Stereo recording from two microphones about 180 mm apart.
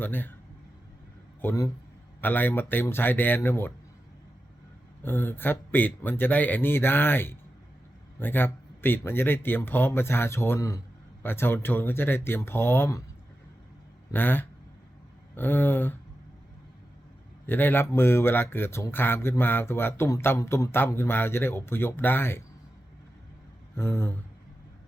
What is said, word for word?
ตอนนี้ขนอะไรมาเต็มชายแดนไปหมดเออครับปิดมันจะได้ไอ้นี่ได้นะครับปิดมันจะได้เตรียมพร้อมประชาชนประชาชนก็จะได้เตรียมพร้อมนะเออจะได้รับมือเวลาเกิดสงครามขึ้นมาตัวตุ้มตั้มตุ้มตั้มขึ้นมาจะได้อพยพได้เออ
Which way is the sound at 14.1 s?
10° left (ahead or behind).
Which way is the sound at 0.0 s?
10° left (ahead or behind).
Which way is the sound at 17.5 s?
10° left (ahead or behind).